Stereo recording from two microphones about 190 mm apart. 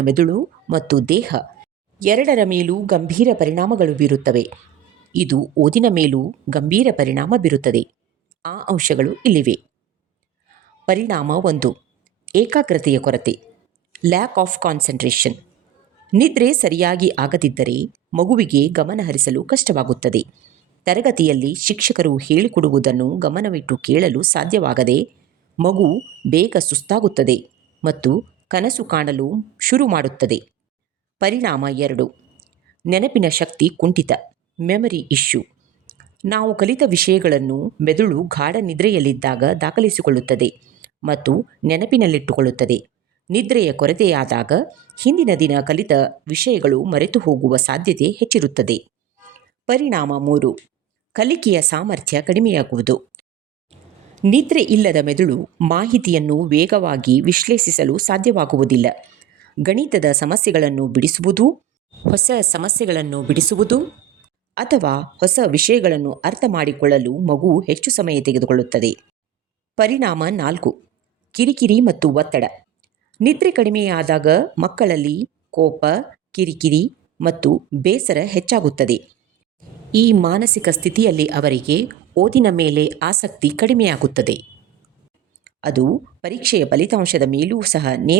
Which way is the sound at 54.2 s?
40° right (ahead or behind).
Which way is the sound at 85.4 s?
55° right (ahead or behind).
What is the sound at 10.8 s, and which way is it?
Speech, 45° right (ahead or behind).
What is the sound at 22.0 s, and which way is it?
Speech, 50° right (ahead or behind).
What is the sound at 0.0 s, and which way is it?
Speech, 50° right (ahead or behind).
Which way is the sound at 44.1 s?
60° right (ahead or behind).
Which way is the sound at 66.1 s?
55° right (ahead or behind).